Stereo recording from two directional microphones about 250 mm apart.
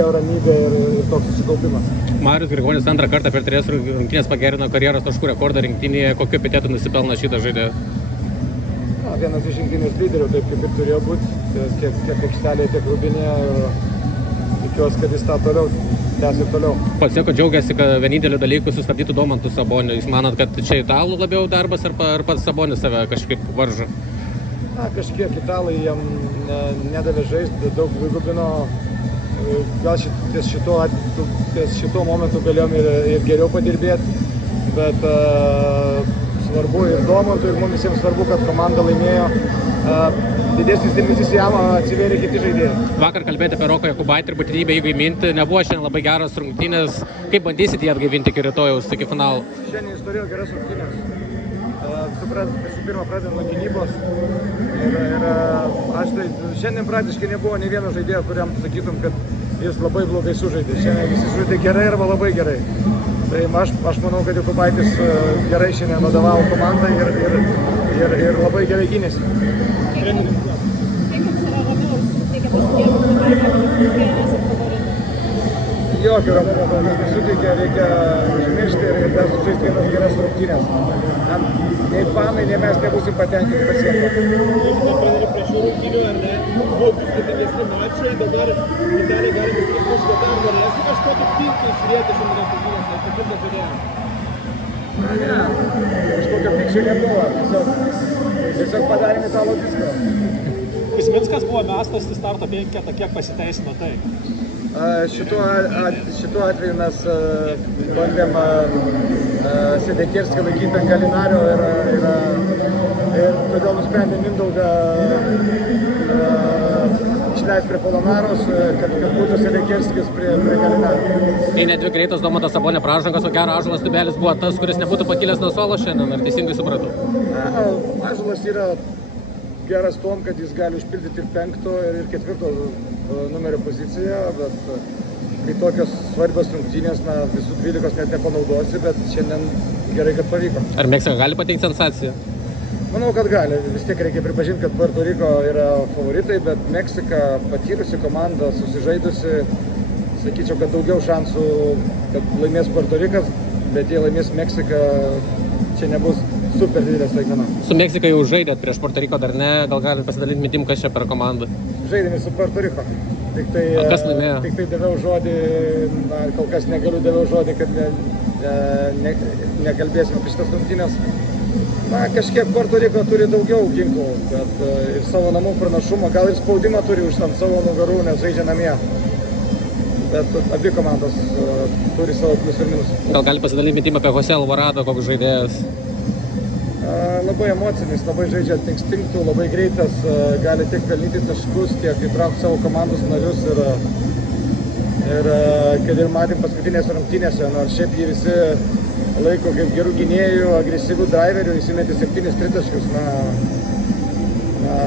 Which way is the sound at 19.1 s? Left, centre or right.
Right.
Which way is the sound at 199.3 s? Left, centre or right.
Centre.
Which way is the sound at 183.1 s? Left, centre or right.
Left.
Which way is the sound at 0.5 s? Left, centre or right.
Centre.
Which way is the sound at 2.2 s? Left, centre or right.
Left.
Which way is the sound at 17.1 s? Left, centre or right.
Left.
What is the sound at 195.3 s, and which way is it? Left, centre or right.
Speech, centre.